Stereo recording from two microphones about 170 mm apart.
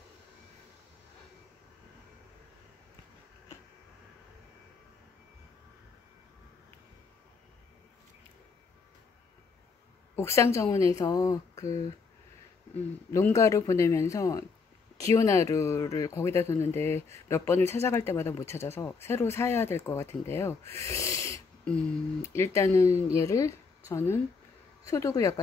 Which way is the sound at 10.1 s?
15° left (ahead or behind).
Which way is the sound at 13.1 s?
15° left (ahead or behind).